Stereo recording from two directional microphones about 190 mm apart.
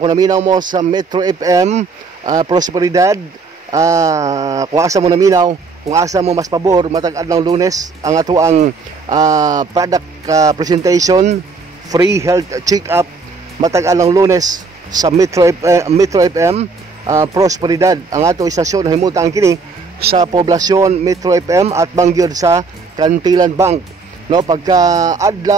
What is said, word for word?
Kung naminaw mo sa Metro F M, uh, Prosperidad, uh, kung asa mo naminaw, kung asa mo mas pabor, matag adlaw Lunes, ang ato ang uh, product uh, presentation, free health check-up, matag adlaw Lunes sa Metro, F M, Metro F M, uh, Prosperidad. Ang ato istasyon, himutang kini sa poblasyon Metro F M at bangyod sa Kantilan Bank. No, pagka adlaw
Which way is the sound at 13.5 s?
15° right (ahead or behind).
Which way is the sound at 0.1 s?
20° right (ahead or behind).